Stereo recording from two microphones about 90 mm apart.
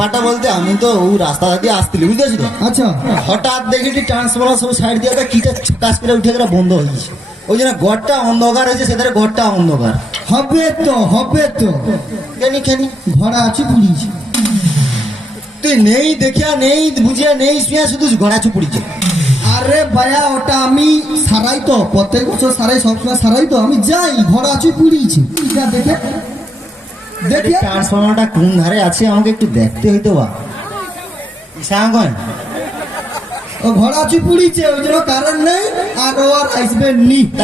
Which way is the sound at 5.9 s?
Centre (ahead or behind).